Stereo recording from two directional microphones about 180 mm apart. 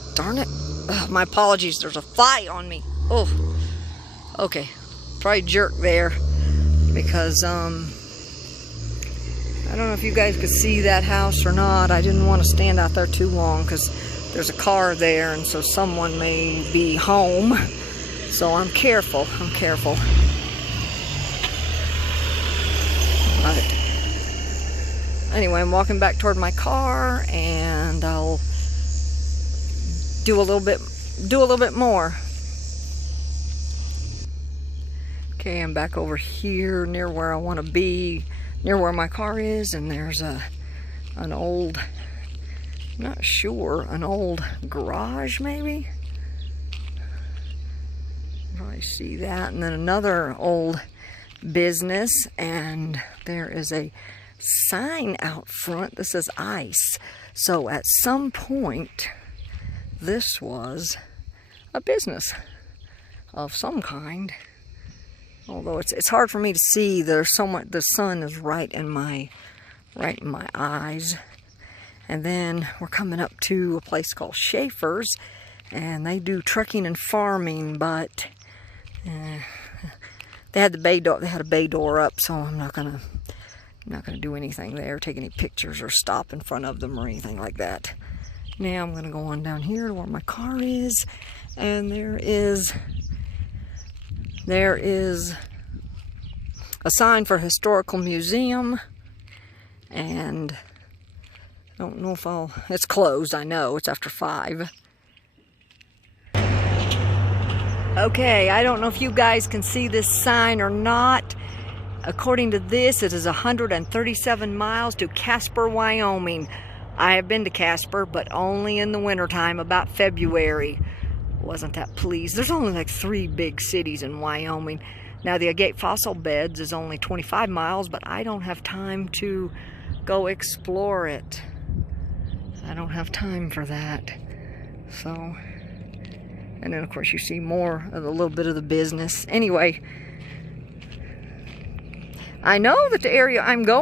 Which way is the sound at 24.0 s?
55° left (ahead or behind).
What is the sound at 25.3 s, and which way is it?
Speech, 25° left (ahead or behind).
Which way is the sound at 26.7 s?
5° left (ahead or behind).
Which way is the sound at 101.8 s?
35° left (ahead or behind).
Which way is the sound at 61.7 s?
5° left (ahead or behind).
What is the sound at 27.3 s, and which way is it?
Speech, 30° left (ahead or behind).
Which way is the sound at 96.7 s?
25° left (ahead or behind).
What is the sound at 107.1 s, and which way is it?
Vehicle, 25° left (ahead or behind).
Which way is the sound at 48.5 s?
5° left (ahead or behind).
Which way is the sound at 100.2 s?
15° left (ahead or behind).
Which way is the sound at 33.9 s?
40° right (ahead or behind).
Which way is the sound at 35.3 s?
10° left (ahead or behind).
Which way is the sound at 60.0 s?
15° left (ahead or behind).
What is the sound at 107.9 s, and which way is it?
Speech, 10° left (ahead or behind).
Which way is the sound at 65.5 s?
10° left (ahead or behind).